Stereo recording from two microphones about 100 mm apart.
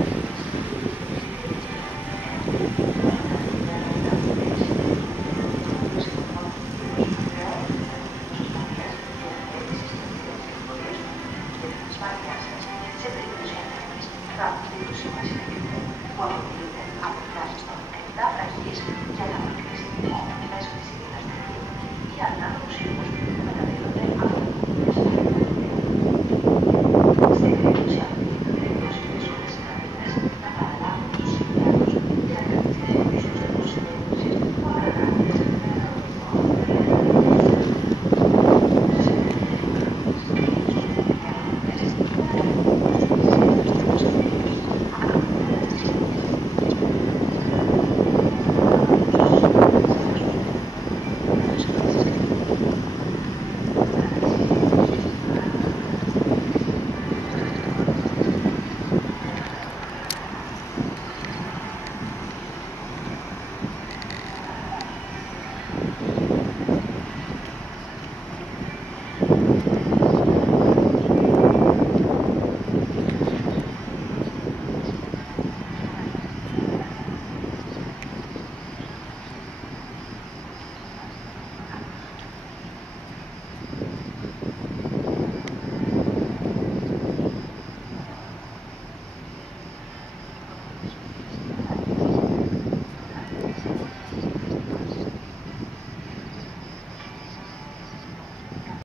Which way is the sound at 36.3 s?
40° left (ahead or behind).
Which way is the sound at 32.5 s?
30° right (ahead or behind).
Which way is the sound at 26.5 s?
15° left (ahead or behind).